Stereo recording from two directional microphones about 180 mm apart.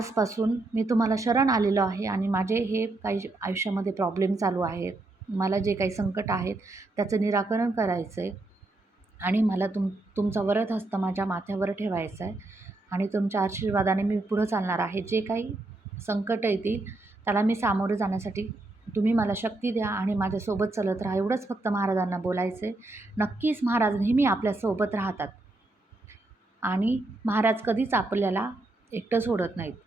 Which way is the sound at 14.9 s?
15° right (ahead or behind).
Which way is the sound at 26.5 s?
15° right (ahead or behind).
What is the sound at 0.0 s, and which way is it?
A woman's voice, 15° right (ahead or behind).